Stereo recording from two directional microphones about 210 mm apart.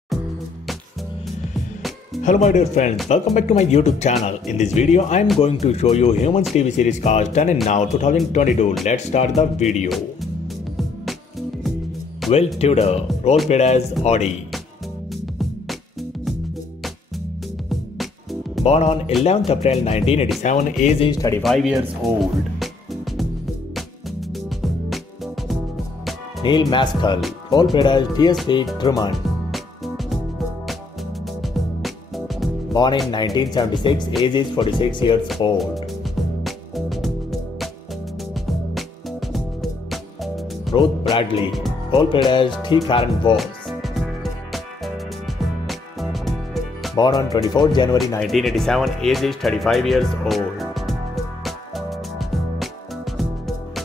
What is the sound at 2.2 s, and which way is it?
Speech, 35° left (ahead or behind).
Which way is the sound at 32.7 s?
20° left (ahead or behind).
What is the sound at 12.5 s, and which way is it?
Speech, 30° left (ahead or behind).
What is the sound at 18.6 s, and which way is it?
Speech, 30° left (ahead or behind).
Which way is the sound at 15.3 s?
Centre (ahead or behind).